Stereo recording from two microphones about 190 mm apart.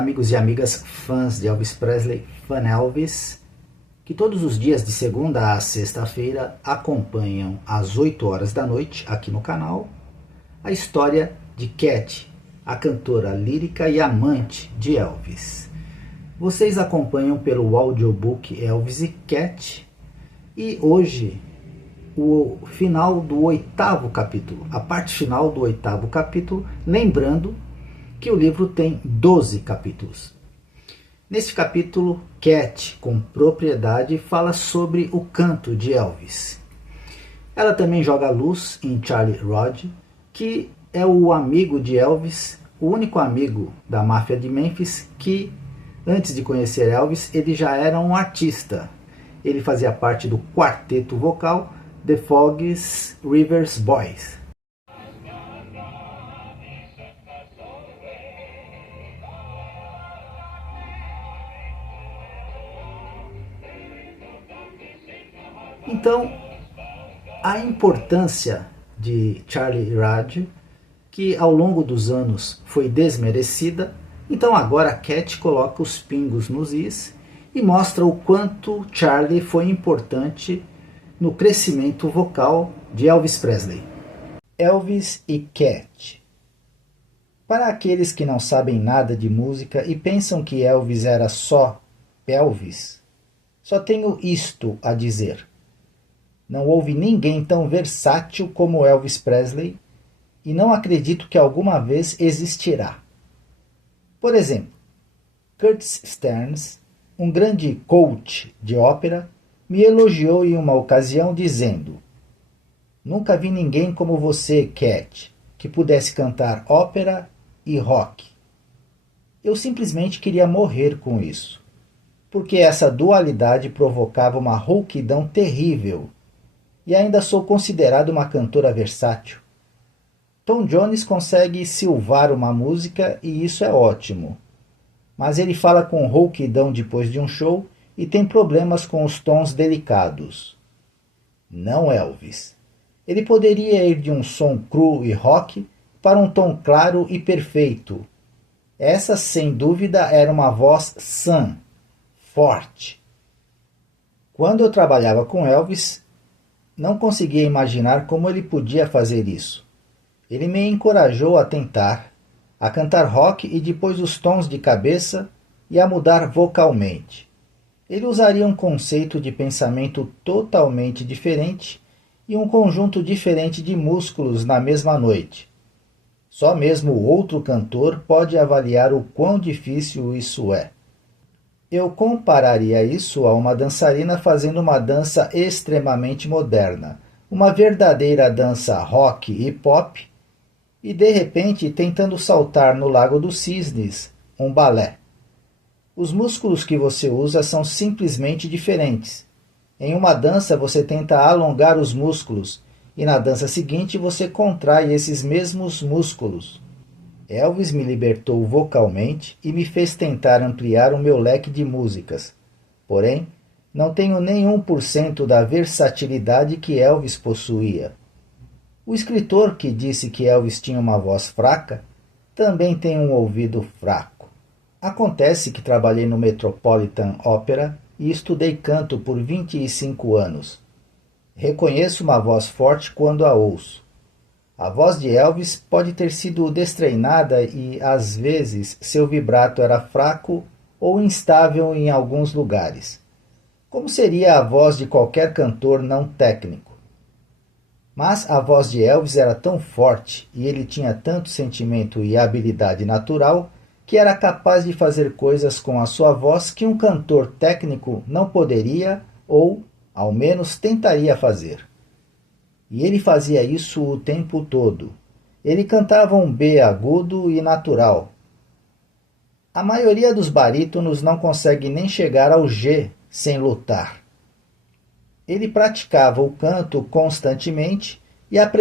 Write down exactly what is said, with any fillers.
Amigos e amigas fãs de Elvis Presley, Fã Elvis, que todos os dias de segunda a sexta-feira acompanham às oito horas da noite aqui no canal a história de Cat, a cantora lírica e amante de Elvis. Vocês acompanham pelo audiobook Elvis e Cat e hoje o final do oitavo capítulo, a parte final do oitavo capítulo, lembrando que o livro tem doze capítulos. Nesse capítulo, Cat, com propriedade, fala sobre o canto de Elvis. Ela também joga luz em Charlie Rod, que é o amigo de Elvis, o único amigo da máfia de Memphis que, antes de conhecer Elvis, ele já era um artista. Ele fazia parte do quarteto vocal The Fox Rivers Boys. Então, a importância de Charlie Rod, que ao longo dos anos foi desmerecida, então agora a Cat coloca os pingos nos is e mostra o quanto Charlie foi importante no crescimento vocal de Elvis Presley. Elvis e Cat. Para aqueles que não sabem nada de música e pensam que Elvis era só Elvis, só tenho isto a dizer. Não houve ninguém tão versátil como Elvis Presley e não acredito que alguma vez existirá. Por exemplo, Curtis Stearns, um grande coach de ópera, me elogiou em uma ocasião dizendo: "Nunca vi ninguém como você, Cat, que pudesse cantar ópera e rock." Eu simplesmente queria morrer com isso, porque essa dualidade provocava uma rouquidão terrível. E ainda sou considerado uma cantora versátil. Tom Jones consegue silvar uma música e isso é ótimo. Mas ele fala com rouquidão depois de um show e tem problemas com os tons delicados. Não Elvis. Ele poderia ir de um som cru e rock para um tom claro e perfeito. Essa, sem dúvida, era uma voz sã, forte. Quando eu trabalhava com Elvis, não conseguia imaginar como ele podia fazer isso. Ele me encorajou a tentar, a cantar rock e depois os tons de cabeça e a mudar vocalmente. Ele usaria um conceito de pensamento totalmente diferente e um conjunto diferente de músculos na mesma noite. Só mesmo outro cantor pode avaliar o quão difícil isso é. Eu compararia isso a uma dançarina fazendo uma dança extremamente moderna, uma verdadeira dança rock e pop, e de repente tentando saltar no Lago dos Cisnes, um balé. Os músculos que você usa são simplesmente diferentes. Em uma dança você tenta alongar os músculos, e na dança seguinte você contrai esses mesmos músculos. Elvis me libertou vocalmente e me fez tentar ampliar o meu leque de músicas. Porém, não tenho nem um por cento da versatilidade que Elvis possuía. O escritor que disse que Elvis tinha uma voz fraca também tem um ouvido fraco. Acontece que trabalhei no Metropolitan Opera e estudei canto por vinte e cinco anos. Reconheço uma voz forte quando a ouço. A voz de Elvis pode ter sido destreinada e, às vezes, seu vibrato era fraco ou instável em alguns lugares, como seria a voz de qualquer cantor não técnico. Mas a voz de Elvis era tão forte e ele tinha tanto sentimento e habilidade natural que era capaz de fazer coisas com a sua voz que um cantor técnico não poderia ou, ao menos, tentaria fazer. E ele fazia isso o tempo todo. Ele cantava um B agudo e natural. A maioria dos barítonos não consegue nem chegar ao G sem lutar. Ele praticava o canto constantemente e aprendeu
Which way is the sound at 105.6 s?
40° left (ahead or behind).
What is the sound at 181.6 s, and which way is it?
Speech, 40° left (ahead or behind).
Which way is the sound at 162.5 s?
40° left (ahead or behind).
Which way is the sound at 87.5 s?
40° left (ahead or behind).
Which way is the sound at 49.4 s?
5° left (ahead or behind).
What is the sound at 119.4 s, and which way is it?
Speech, 40° left (ahead or behind).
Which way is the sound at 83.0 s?
10° left (ahead or behind).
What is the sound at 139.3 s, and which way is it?
Speech, 40° left (ahead or behind).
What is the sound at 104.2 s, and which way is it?
Speech, 40° left (ahead or behind).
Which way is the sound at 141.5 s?
40° left (ahead or behind).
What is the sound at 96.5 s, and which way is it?
Speech, 40° left (ahead or behind).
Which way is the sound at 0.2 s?
5° left (ahead or behind).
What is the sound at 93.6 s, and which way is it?
Speech, 40° left (ahead or behind).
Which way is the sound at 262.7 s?
40° left (ahead or behind).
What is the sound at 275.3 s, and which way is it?
A man's voice, 40° left (ahead or behind).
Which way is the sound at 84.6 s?
40° left (ahead or behind).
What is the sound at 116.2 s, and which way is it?
Speech, 40° left (ahead or behind).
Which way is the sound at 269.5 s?
45° left (ahead or behind).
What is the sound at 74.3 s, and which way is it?
Speech, 10° left (ahead or behind).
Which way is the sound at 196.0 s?
40° left (ahead or behind).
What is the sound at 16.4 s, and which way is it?
Speech, 10° left (ahead or behind).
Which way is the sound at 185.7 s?
40° left (ahead or behind).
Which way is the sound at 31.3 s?
5° left (ahead or behind).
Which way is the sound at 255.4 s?
40° left (ahead or behind).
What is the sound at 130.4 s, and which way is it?
Speech, 40° left (ahead or behind).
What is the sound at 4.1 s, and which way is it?
Speech, 5° left (ahead or behind).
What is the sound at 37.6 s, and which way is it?
Speech, 5° left (ahead or behind).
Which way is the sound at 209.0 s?
40° left (ahead or behind).